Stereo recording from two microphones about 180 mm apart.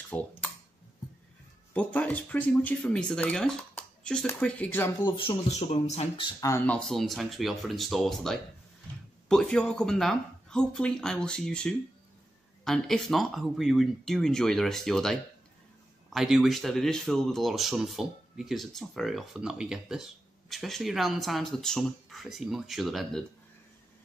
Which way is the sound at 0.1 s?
10° left (ahead or behind).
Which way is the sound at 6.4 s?
10° left (ahead or behind).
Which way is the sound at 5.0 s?
25° left (ahead or behind).